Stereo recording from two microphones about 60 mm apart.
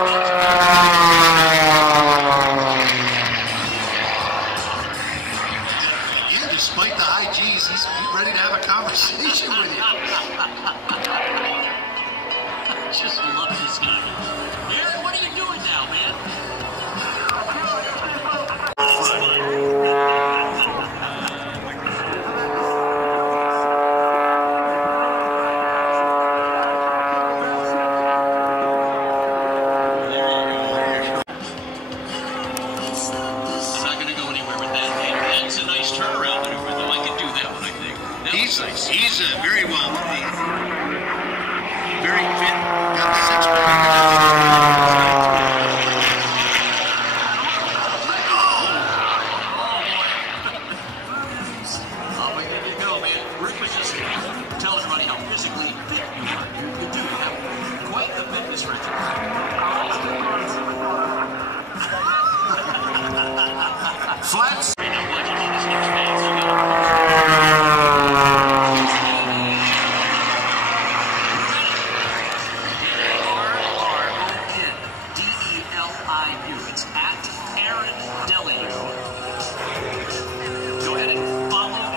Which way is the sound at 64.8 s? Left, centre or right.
Centre.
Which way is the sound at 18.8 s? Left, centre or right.
Right.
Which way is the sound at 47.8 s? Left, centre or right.
Right.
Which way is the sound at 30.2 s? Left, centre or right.
Right.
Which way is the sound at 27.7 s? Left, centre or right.
Centre.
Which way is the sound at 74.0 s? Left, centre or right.
Right.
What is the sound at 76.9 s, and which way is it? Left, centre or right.
Music, right.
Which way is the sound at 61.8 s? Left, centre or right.
Right.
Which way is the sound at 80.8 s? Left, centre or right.
Right.